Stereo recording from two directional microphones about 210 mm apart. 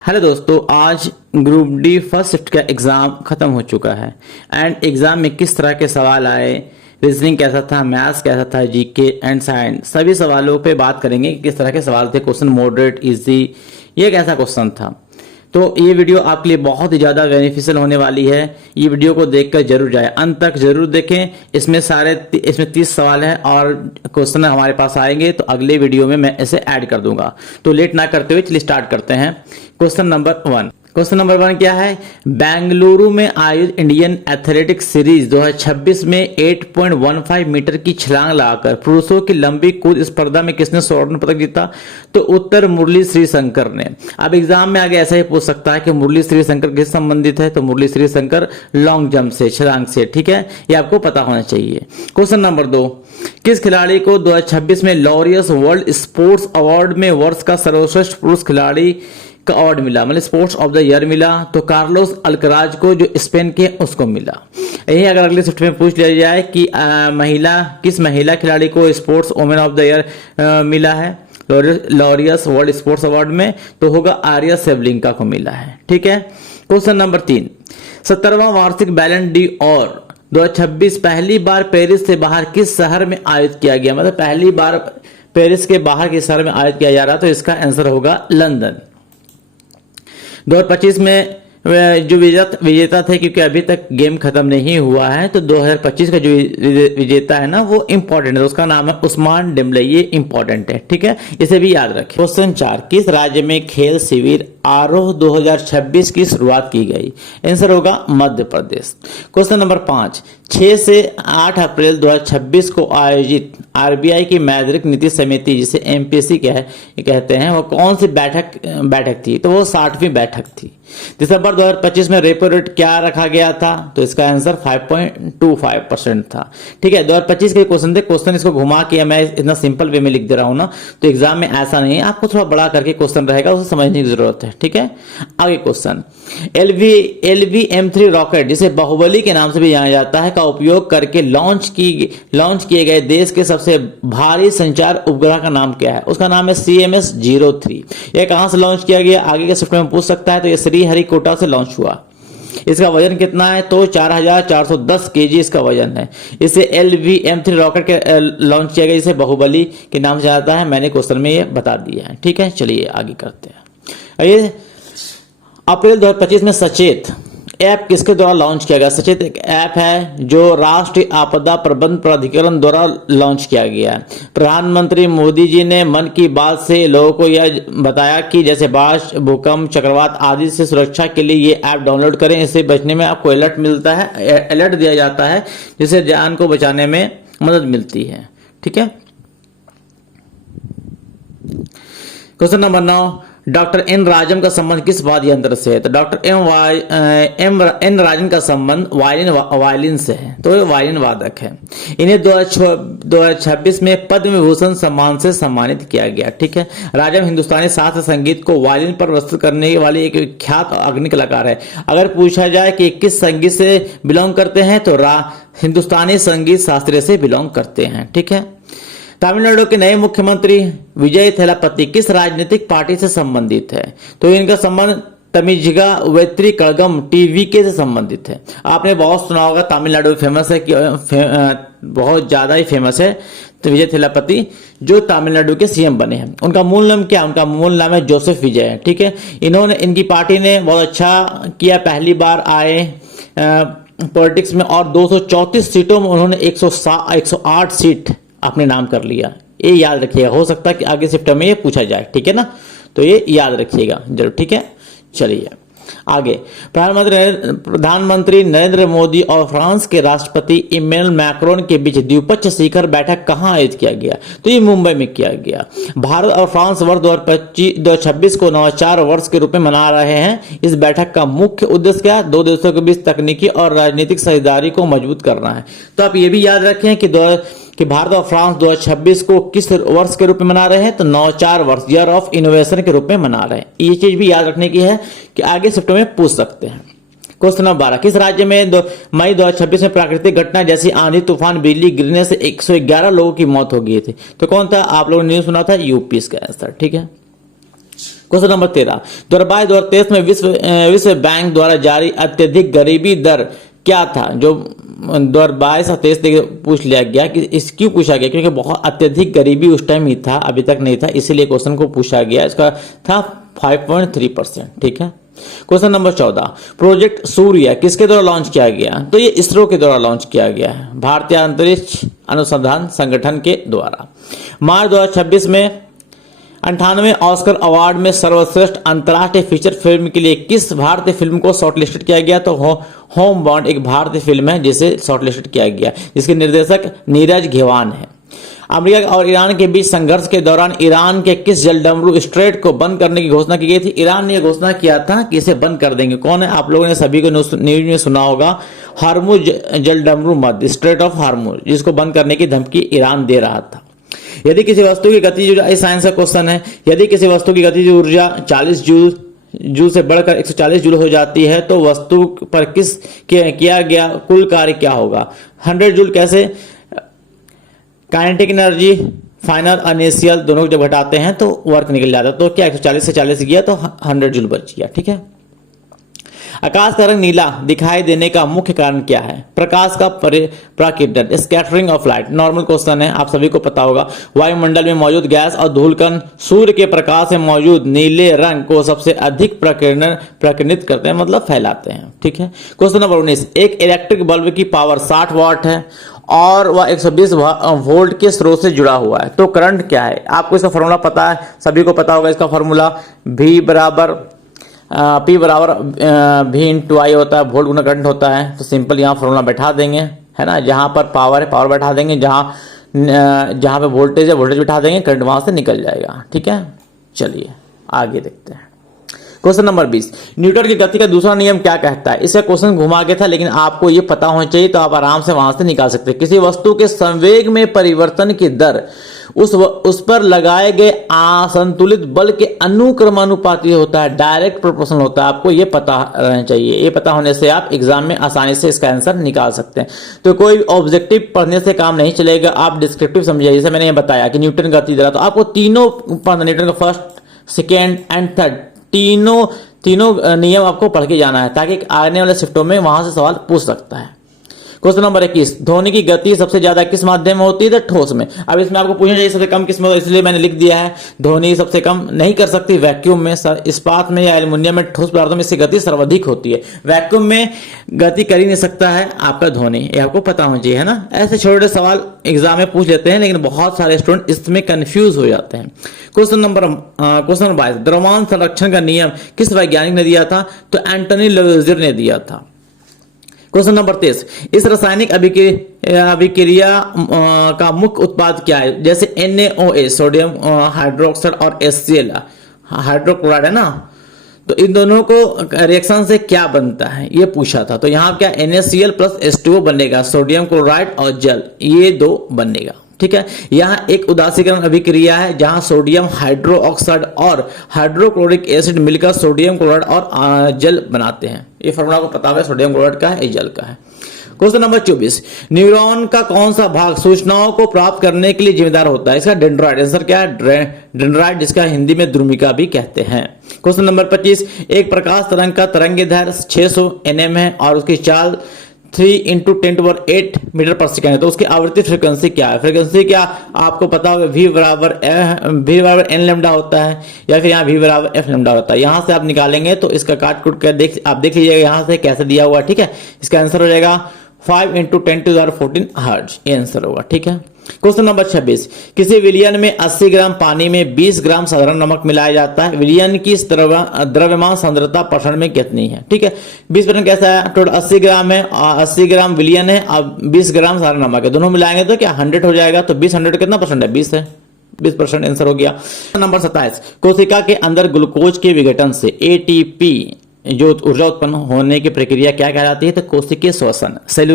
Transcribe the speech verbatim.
Hello दोस्तों, आज group D first shift का एग्ज़ाम ख़त्म हो चुका है एंड एग्ज़ाम में किस तरह के सवाल आए, रीजनिंग कैसा था, मैथ्स कैसा था, जीके एंड साइंस, सभी सवालों पे बात करेंगे कि किस तरह के सवाल थे। क्वेश्चन मॉडरेट, इजी, ये कैसा क्वेश्चन था। तो ये वीडियो आपके लिए बहुत ही ज़्यादा बेनिफिशियल होने वाली है। ये वीडियो को देखकर जरूर जाए, अंत तक जरूर देखें। इसमें सारे इसमें तीस सवाल हैं और क्वेश्चन हमारे पास आएंगे तो अगले वीडियो में मैं इसे ऐड कर दूंगा। तो लेट ना करते हुए चलिए स्टार्ट करते हैं। Question number one question number one क्या है? बेंगलुरु में आयोजित इंडियन एथलेटिक्स सीरीज दो हज़ार छब्बीस में आठ पॉइंट एक पाँच मीटर की छलांग लगाकर पुरुषों की लंबी कूद स्पर्धा में किसने स्वर्ण पदक जीता? तो उत्तर मुरली श्रीशंकर ने। अब एग्जाम में आगे ऐसा ही पूछ सकता है कि मुरली श्रीशंकर किस संबंधित है? तो मुरली श्रीशंकर लॉन्ग जंप से, छलांग से, ठीक है, ये आपको पता होना चाहिए। क्वेश्चन नंबर दो, किस खिलाड़ी को दो हज़ार छब्बीस में लॉरियस वर्ल्ड स्पोर्ट्स अवार्ड में वर्ष का सर्वश्रेष्ठ पुरुष खिलाड़ी का अवार्ड मिला, मतलब स्पोर्ट्स ऑफ द ईयर मिला? तो कार्लोस अल्कराज को, जो स्पेन के, उसको मिला। यही अगर अगले शिफ्ट में पूछ लिया जाए कि आ, महिला किस महिला खिलाड़ी को sports women of the year मिला है लॉरियस वर्ल्ड स्पोर्ट्स अवार्ड में, तो होगा आर्या सेवलिंका को मिला है, ठीक है। क्वेश्चन नंबर तीन, सत्तरवां वार्षिक बैलन डी और दो हजार छब्बीस पहली बार पेरिस से बाहर किस शहर में आयोजित किया गया? मतलब पहली बार पेरिस के बाहर किस शहर में आयोजित किया जा रहा, तो इसका आंसर होगा लंदन। दो हज़ार पच्चीस में जो विजेता थे, क्योंकि अभी तक गेम खत्म नहीं हुआ है, तो दो हज़ार पच्चीस का जो विजेता है ना, वो इंपॉर्टेंट है, उसका नाम है उस्मान डेम्बले, ये इंपॉर्टेंट है, ठीक है, इसे भी याद रखें। क्वेश्चन चार, किस राज्य में खेल शिविर आरोह दो हज़ार छब्बीस की शुरुआत की गई? आंसर होगा मध्य प्रदेश। क्वेश्चन नंबर पांच, छह से आठ अप्रैल दो हज़ार छब्बीस को आयोजित आरबीआई की मौद्रिक नीति समिति, जिसे एमपीसी कहते हैं, वो कौन सी बैठक बैठक थी? तो वो साठवीं बैठक थी। दिसंबर दो हज़ार पच्चीस में रेपो रेट क्या रखा गया था? तो इसका आंसर पाँच पॉइंट दो पाँच परसेंट था, ठीक है। दो हज़ार पच्चीस के क्वेश्चन थे, क्वेश्चन इसको घुमा के मैं इतना सिंपल वे में लिख दे रहा हूं ना, तो एग्जाम में ऐसा नहीं है, आपको थोड़ा बड़ा करके क्वेश्चन रहेगा, उसे समझने की जरूरत है, ठीक है। आगे question, LV LV M three rocket, जिसे बाहुबली के नाम से भी जाना जाता है, का उपयोग करके लॉन्च की लॉन्च किए गए देश के सबसे भारी संचार उपग्रह का नाम क्या है? उसका नाम है C M S zero three. यह कहां से लॉन्च किया गया? आगे के शिफ्ट में पूछ सकता है, तो यह श्रीहरिकोटा से लॉन्च हुआ। इसका वजन कितना है? तो चार हजार चार सौ दस केजी इसका वजन है। इसे L V M three rocket के लॉन्च किया गया, जिसे बाहुबली के नाम से जाता है। मैंने क्वेश्चन में ये बता दिया है, ठीक है। चलिए आगे करते हैं। ये अप्रैल दो हज़ार पच्चीस में सचेत ऐप किसके द्वारा लॉन्च किया गया? सचेत एक ऐप है जो राष्ट्रीय आपदा प्रबंधन प्राधिकरण द्वारा लॉन्च किया गया है। प्रधानमंत्री मोदी जी ने मन की बात से लोगों को यह बताया कि जैसे बाढ़, भूकंप, चक्रवात आदि से सुरक्षा के लिए ये ऐप डाउनलोड करें, इससे बचने में आपको अलर्ट मिलता है, अलर्ट दिया जाता है, जिससे जान को बचाने में मदद मिलती है, ठीक है। क्वेश्चन नंबर नौ, डॉक्टर एन राजन का संबंध किस वाद्य यंत्र से है? तो doctor M Y M N राजन का संबंध वायलिन वायलिन से है, तो ये वायलिन वादक है। इन्हें दो हज़ार छब्बीस में पद्म विभूषण सम्मान से सम्मानित किया गया, ठीक है। राजन हिंदुस्तानी शास्त्रीय संगीत को वायलिन पर प्रस्तुत करने वाले एक विख्यात अग्नि कलाकार है। अगर पूछा जाए कि किस संगीत से बिलोंग करते हैं, तो रा हिंदुस्तानी संगीत शास्त्रीय से बिलोंग करते हैं, ठीक है। तमिलनाडु के नए मुख्यमंत्री विजय थेलापति किस राजनीतिक पार्टी से संबंधित है? तो इनका संबंध तमिजगा वेत्री कड़गम टीवीके से संबंधित है। आपने बहुत सुना होगा, तमिलनाडु फेमस है कि फे, बहुत ज्यादा ही फेमस है, तो विजय थेलापति जो तमिलनाडु के सीएम बने हैं। उनका मूल नाम क्या? उनका मूल नाम है जोसेफ विजय, ठीक है। इन्होंने इनकी पार्टी ने बहुत अच्छा किया, पहली बार आए पॉलिटिक्स में, और दो सौ चौंतीस सीटों में उन्होंने एक सौ आठ सीट अपने नाम कर लिया। ये याद रखिएगा, हो सकता है कि आगे शिफ्ट में ये पूछा जाए, ठीक है ना, तो ये याद रखिएगा जरूर, ठीक है। चलिए आगे, प्रधानमंत्री प्रधानमंत्री नरेंद्र मोदी और फ्रांस के राष्ट्रपति इमैनुअल मैक्रोन के बीच द्विपक्षीय शिखर बैठक कहां आयोजित किया गया? तो ये मुंबई में किया गया। भारत और फ्रांस वर्ष दो हज़ार छब्बीस को नवाचार वर्ष के रूप में मना रहे हैं। इस बैठक का मुख्य उद्देश्य क्या है? दो देशों के बीच तकनीकी और राजनीतिक साझेदारी को मजबूत करना है। तो आप ये भी याद रखें कि दो कि भारत और फ्रांस दो हज़ार छब्बीस को किस वर्ष के रूप में मना रहे हैं? तो नवाचार वर्ष, ईयर ऑफ इनोवेशन के रूप में मना रहे हैं। ये चीज भी याद रखने की है कि आगे शिफ्ट में पूछ सकते हैं। क्वेश्चन नंबर बारह, किस राज्य में दो मई दो हजार छब्बीस में प्राकृतिक घटना जैसी आंधी, तूफान, बिजली गिरने से एक सौ ग्यारह लोगों की मौत हो गई थी? तो कौन था? आप लोगों ने न्यूज सुना था, यूपी इसका आंसर, ठीक है। क्वेश्चन नंबर तेरह, दो हजार बाईस दो हजार तेईस में विश्व विश्व बैंक द्वारा जारी अत्यधिक गरीबी दर क्या था? जो दो हजार बाईस और तेईस पूछ लिया गया कि इस क्यों पूछा गया, क्योंकि बहुत अत्यधिक गरीबी उस टाइम ही था, अभी तक नहीं था, इसीलिए क्वेश्चन को पूछा गया। इसका था फाइव पॉइंट थ्री परसेंट। ठीक है। क्वेश्चन नंबर चौदह, प्रोजेक्ट सूर्य किसके द्वारा लॉन्च किया गया? तो ये इसरो के द्वारा लॉन्च किया गया है, भारतीय अंतरिक्ष अनुसंधान संगठन के द्वारा। मार्च दो हजार छब्बीस में अंठानवे ऑस्कर अवार्ड में सर्वश्रेष्ठ अंतर्राष्ट्रीय फीचर फिल्म के लिए किस भारतीय फिल्म को शॉर्टलिस्टेड किया गया? तो हो, होम बॉन्ड एक भारतीय फिल्म है जिसे शॉर्टलिस्टेड किया गया, जिसके निर्देशक नीरज घेवान है। अमेरिका और ईरान के बीच संघर्ष के दौरान ईरान के किस जलडमरू स्ट्रेट को बंद करने की घोषणा की गई थी? ईरान ने घोषणा किया था कि इसे बंद कर देंगे। कौन है? आप लोगों ने सभी को न्यूज में सुना होगा, Hormuz जलडमरू Madhya, straight of Hormuz, जिसको बंद करने की धमकी ईरान दे रहा था। यदि किसी वस्तु की गतिज ऊर्जा, इस साइंस का क्वेश्चन है, यदि किसी वस्तु की गतिज ऊर्जा चालीस जूल जूल से बढ़कर एक सौ चालीस जूल हो जाती है तो वस्तु पर किस किया गया कुल कार्य क्या होगा? Hundred joule. कैसे? काइनेटिक एनर्जी, फाइनल इनिशियल दोनों जब घटाते हैं तो वर्क निकल जाता है। तो क्या एक सौ चालीस से चालीस गया तो हंड्रेड जूल बच गया। ठीक है। आकाश का रंग नीला दिखाई देने का मुख्य कारण क्या है? प्रकाश का प्रकीर्णन, scattering of light. Normal question है, आप सभी को पता होगा। वायुमंडल में मौजूद गैस और धूलकण सूर्य के प्रकाश में मौजूद नीले रंग को सबसे अधिक प्रकीर्णन प्रकीर्णित करते हैं, मतलब फैलाते हैं। ठीक है। क्वेश्चन नंबर उन्नीस, एक इलेक्ट्रिक बल्ब की पावर साठ वाट है और वह एक सौ बीस वोल्ट के स्रोत से जुड़ा हुआ है, तो करंट क्या है? आपको इसका फॉर्मूला पता है, सभी को पता होगा इसका फॉर्मूला, V बराबर पी बराबर भी इंटू आई होता है, वोल्ट गुना करंट होता है। तो सिंपल यहाँ फॉर्मूला बैठा देंगे, है ना। जहाँ पर पावर है पावर बैठा देंगे, जहाँ जहाँ पे वोल्टेज है वोल्टेज बैठा देंगे, करंट वहां से निकल जाएगा। ठीक है। चलिए आगे देखते हैं। क्वेश्चन नंबर बीस, न्यूटन की गति का दूसरा नियम क्या कहता है? इसका क्वेश्चन घुमा के था, लेकिन आपको ये पता होना चाहिए तो आप आराम से वहां से निकाल सकते हैं। किसी वस्तु के संवेग में परिवर्तन की दर उस व, उस पर लगाए गए असंतुलित बल के अनुक्रमानुपाती होता है, डायरेक्ट प्रोपोर्शनल होता है। आपको ये पता रहना चाहिए। ये पता होने से आप एग्जाम में आसानी से इसका आंसर निकाल सकते हैं। तो कोई ऑब्जेक्टिव पढ़ने से काम नहीं चलेगा, आप डिस्क्रिप्टिव समझिए। जैसे मैंने ये बताया कि न्यूटन गति दर, तो आपको तीनों पढ़ना, न्यूटन का फर्स्ट, सेकेंड एंड थर्ड, तीनों तीनों नियम आपको पढ़ के जाना है, ताकि आने वाले शिफ्टों में वहां से सवाल पूछ सकता है। क्वेश्चन नंबर इक्कीस, ध्वनि की गति सबसे ज्यादा किस माध्यम में होती है? ठोस में। अब इसमें आपको पूछना चाहिए सबसे कम किस में, इसलिए मैंने लिख दिया है ध्वनि सबसे कम नहीं कर सकती वैक्यूम में, इस्पात में या एल्युमिनियम में, ठोस पदार्थों में इसकी गति सर्वाधिक होती है। वैक्यूम में गति कर ही नहीं सकता है आपका ध्वनि, ये आपको पता होना चाहिए, है ना। ऐसे छोटे सवाल एग्जाम में पूछ लेते हैं, लेकिन बहुत सारे स्टूडेंट इसमें कंफ्यूज हो जाते हैं। क्वेश्चन नंबर क्वेश्चन नंबर बाईस, द्रव्यमान संरक्षण का नियम किस वैज्ञानिक ने दिया था? तो एंटनी लवोइजियर ने दिया था। क्वेश्चन नंबर तेईस, इस रासायनिक अभिक्रिया का मुख्य उत्पाद क्या है? जैसे N A O H, sodium hydroxide, और एच सी एल हाइड्रोक्लोराइड, है ना। तो इन दोनों को रिएक्शन से क्या बनता है ये पूछा था। तो यहाँ क्या N A C L plus H two O बनेगा, सोडियम क्लोराइड और जल, ये दो बनेगा। ठीक है। यहाँ एक उदासीकरण अभिक्रिया है जहां सोडियम हाइड्रोक्साइड और हाइड्रोक्लोरिक एसिड मिलकर सोडियम क्लोराइड और जल बनाते हैं। ये फॉर्मूला को पता है, सोडियम क्लोराइड का है, जल का है। क्वेश्चन नंबर चौबीस, न्यूरॉन का कौन सा भाग सूचनाओं को प्राप्त करने के लिए जिम्मेदार होता है? इसका डेंड्राइट। आंसर क्या है? डेंड्राइट, जिसका हिंदी में द्रुमिका भी कहते हैं। क्वेश्चन नंबर पच्चीस, एक प्रकाश तरंग का तरंगदैर्घ्य छह सौ एन एम है और उसकी चाल three into ten to eight metre पर सेकेंड है, तो उसकी आवृत्ति फ्रीक्वेंसी क्या है? फ्रीक्वेंसी क्या आपको पता होगा, वी बराबर वी बराबर एन लेमडा होता है, या फिर यहाँ वी बराबर एफ लेमडा होता है। यहां से आप निकालेंगे तो इसका काट कुट कर देख आप देख लीजिएगा यहां से कैसे दिया हुआ। ठीक है। इसका आंसर हो जाएगा five into ten to the power fourteen hertz, ये आंसर होगा। ठीक है। क्वेश्चन नंबर छब्बीस, किसी विलयन में अस्सी ग्राम पानी में बीस ग्राम साधारण नमक मिलाया जाता है, विलयन की द्रव्यमान सांद्रता परसेंट में कितनी है? ठीक है। बीस परसेंट कैसा है? टोटल अस्सी ग्राम है, अस्सी ग्राम विलयन है, अब बीस ग्राम साधारण नमक है, दोनों मिलाएंगे तो क्या हंड्रेड हो जाएगा। तो बीस हंड्रेड कितना परसेंट है? बीस है, बीस परसेंट आंसर हो गया। नंबर सत्ताईस, कोशिका के अंदर ग्लूकोज के विघटन से ए टी पी जो ऊर्जा उत्पन्न होने की प्रक्रिया क्या कहलाती है? तो कोशिकीय श्वसन,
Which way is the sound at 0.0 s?
45° left (ahead or behind).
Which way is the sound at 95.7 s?
45° left (ahead or behind).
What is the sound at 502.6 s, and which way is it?
A man's voice, 45° left (ahead or behind).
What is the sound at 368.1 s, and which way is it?
Speech, 40° left (ahead or behind).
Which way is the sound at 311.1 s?
30° left (ahead or behind).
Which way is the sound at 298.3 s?
30° left (ahead or behind).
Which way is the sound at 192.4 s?
45° left (ahead or behind).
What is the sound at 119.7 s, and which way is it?
A man's voice, 40° left (ahead or behind).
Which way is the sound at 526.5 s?
40° left (ahead or behind).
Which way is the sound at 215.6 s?
45° left (ahead or behind).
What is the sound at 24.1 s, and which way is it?
Speech, 50° left (ahead or behind).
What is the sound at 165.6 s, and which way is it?
Speech, 30° left (ahead or behind).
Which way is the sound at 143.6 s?
40° left (ahead or behind).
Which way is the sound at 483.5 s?
45° left (ahead or behind).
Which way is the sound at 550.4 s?
40° left (ahead or behind).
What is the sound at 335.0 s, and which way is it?
A man's voice, 30° left (ahead or behind).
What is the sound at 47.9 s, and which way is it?
Speech, 45° left (ahead or behind).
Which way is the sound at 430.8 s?
25° left (ahead or behind).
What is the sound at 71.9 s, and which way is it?
A man's voice, 50° left (ahead or behind).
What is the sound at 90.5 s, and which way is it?
A man's voice, 45° left (ahead or behind).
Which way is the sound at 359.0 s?
40° left (ahead or behind).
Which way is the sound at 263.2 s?
35° left (ahead or behind).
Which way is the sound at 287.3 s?
35° left (ahead or behind).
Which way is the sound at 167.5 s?
35° left (ahead or behind).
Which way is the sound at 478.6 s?
45° left (ahead or behind).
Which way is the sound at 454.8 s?
25° left (ahead or behind).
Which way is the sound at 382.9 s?
30° left (ahead or behind).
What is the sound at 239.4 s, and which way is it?
Speech, 40° left (ahead or behind).